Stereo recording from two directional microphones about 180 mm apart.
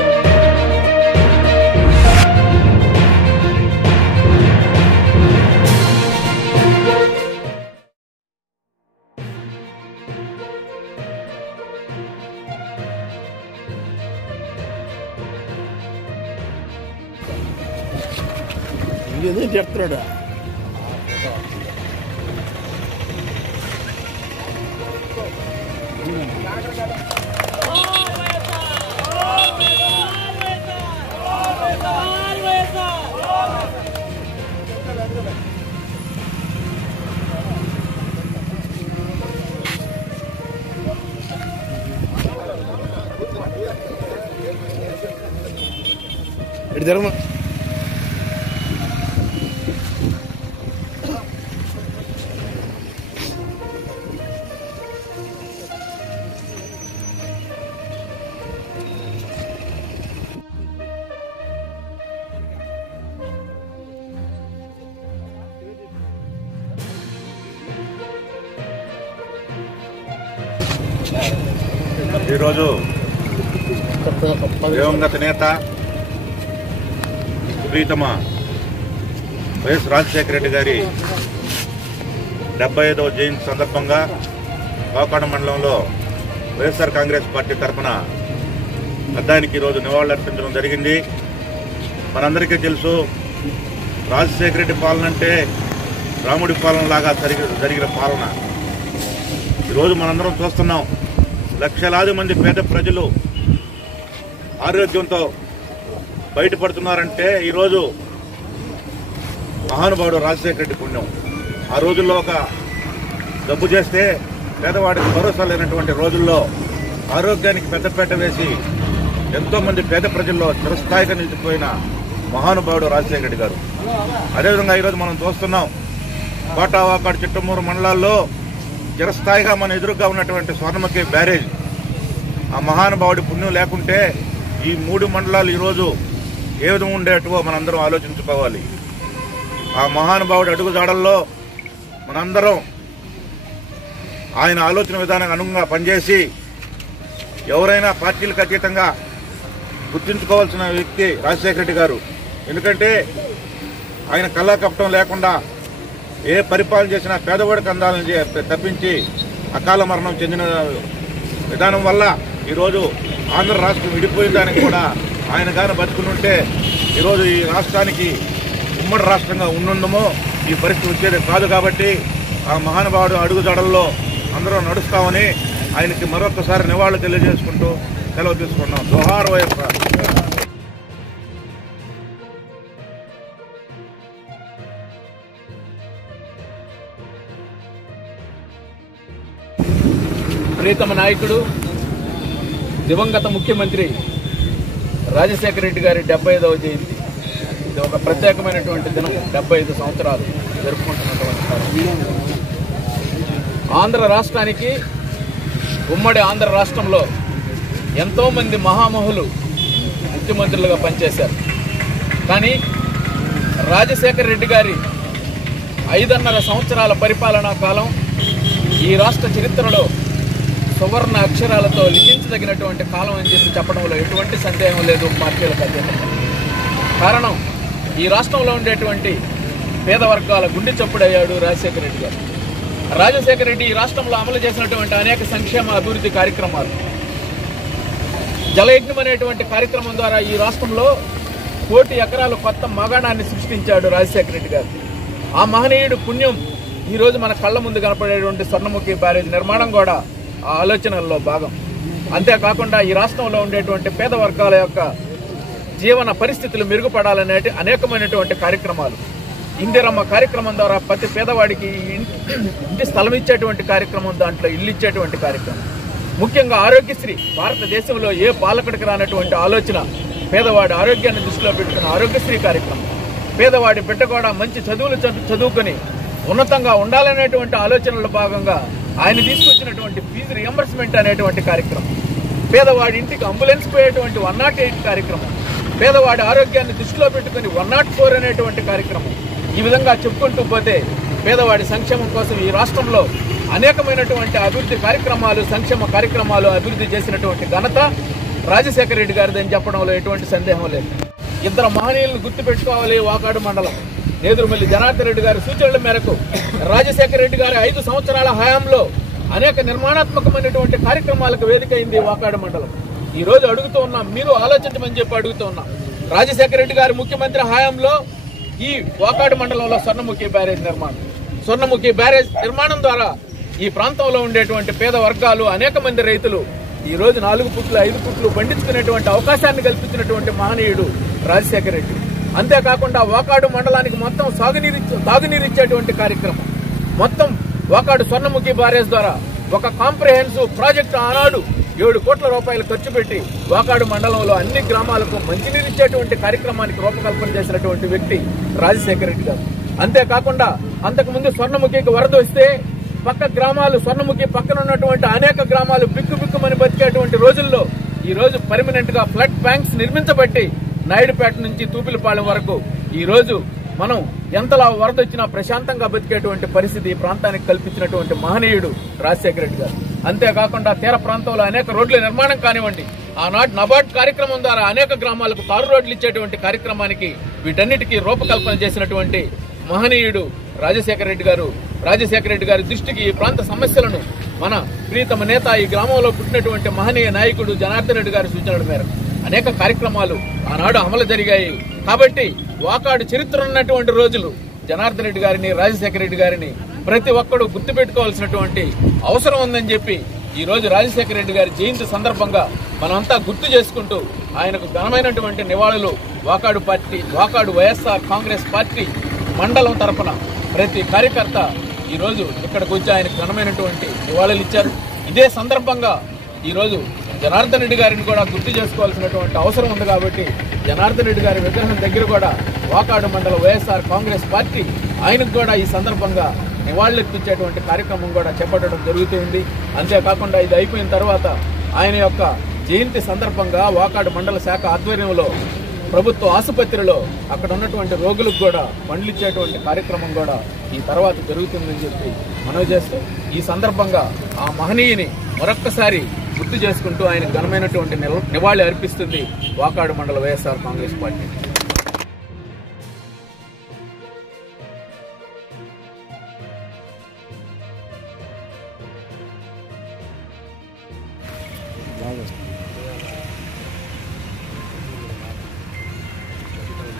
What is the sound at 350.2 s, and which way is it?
Speech, 15° right (ahead or behind).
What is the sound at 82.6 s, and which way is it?
Speech, 5° right (ahead or behind).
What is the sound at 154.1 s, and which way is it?
Speech, 5° right (ahead or behind).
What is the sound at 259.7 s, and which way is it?
Speech, 10° right (ahead or behind).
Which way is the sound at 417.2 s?
25° right (ahead or behind).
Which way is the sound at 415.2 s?
5° right (ahead or behind).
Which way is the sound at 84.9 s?
10° right (ahead or behind).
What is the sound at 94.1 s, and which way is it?
Speech, 5° right (ahead or behind).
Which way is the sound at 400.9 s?
Centre (ahead or behind).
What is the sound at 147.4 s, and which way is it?
Speech, 10° right (ahead or behind).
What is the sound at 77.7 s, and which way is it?
Speech, 5° right (ahead or behind).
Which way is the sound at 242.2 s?
10° right (ahead or behind).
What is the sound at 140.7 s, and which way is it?
A man's voice, 10° left (ahead or behind).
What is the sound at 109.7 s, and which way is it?
Speech, 5° right (ahead or behind).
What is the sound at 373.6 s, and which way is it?
A man's voice, 5° right (ahead or behind).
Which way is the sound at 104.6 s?
10° right (ahead or behind).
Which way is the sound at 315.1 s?
Centre (ahead or behind).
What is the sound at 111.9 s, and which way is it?
Speech, centre (ahead or behind).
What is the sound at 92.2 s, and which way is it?
Speech, 5° right (ahead or behind).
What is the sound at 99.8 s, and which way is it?
A man's voice, 10° right (ahead or behind).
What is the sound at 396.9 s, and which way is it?
Speech, centre (ahead or behind).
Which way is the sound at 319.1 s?
Centre (ahead or behind).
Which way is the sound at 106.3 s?
5° right (ahead or behind).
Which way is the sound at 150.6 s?
5° right (ahead or behind).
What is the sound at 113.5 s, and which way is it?
Speech, 15° left (ahead or behind).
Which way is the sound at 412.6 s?
30° right (ahead or behind).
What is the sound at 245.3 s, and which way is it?
A man's voice, 15° right (ahead or behind).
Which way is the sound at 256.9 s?
10° right (ahead or behind).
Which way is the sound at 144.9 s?
15° right (ahead or behind).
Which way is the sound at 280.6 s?
10° right (ahead or behind).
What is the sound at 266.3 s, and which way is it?
Speech, 10° right (ahead or behind).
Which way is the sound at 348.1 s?
15° right (ahead or behind).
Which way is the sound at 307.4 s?
15° right (ahead or behind).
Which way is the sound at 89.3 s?
5° right (ahead or behind).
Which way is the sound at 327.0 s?
15° right (ahead or behind).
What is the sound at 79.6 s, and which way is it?
Speech, 5° right (ahead or behind).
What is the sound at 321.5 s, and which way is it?
Speech, centre (ahead or behind).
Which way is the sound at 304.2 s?
15° right (ahead or behind).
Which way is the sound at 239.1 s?
25° right (ahead or behind).